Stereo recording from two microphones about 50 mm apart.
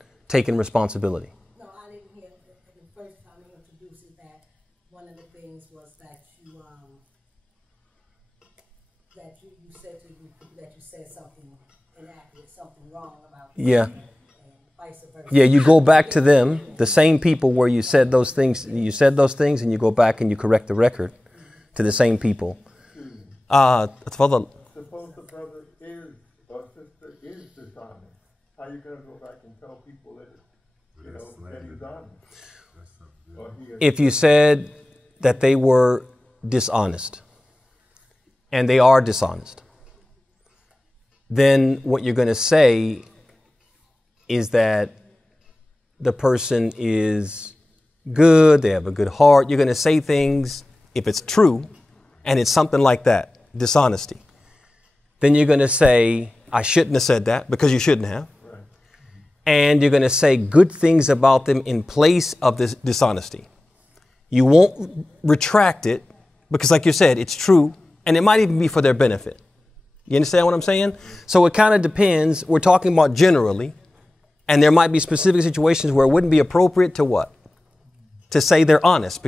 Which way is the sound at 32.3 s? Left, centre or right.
Centre.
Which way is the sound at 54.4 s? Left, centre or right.
Centre.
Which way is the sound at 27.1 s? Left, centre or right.
Centre.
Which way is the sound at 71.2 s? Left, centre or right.
Centre.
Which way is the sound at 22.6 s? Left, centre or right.
Centre.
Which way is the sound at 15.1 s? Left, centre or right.
Centre.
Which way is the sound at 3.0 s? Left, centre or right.
Right.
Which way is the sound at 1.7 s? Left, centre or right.
Right.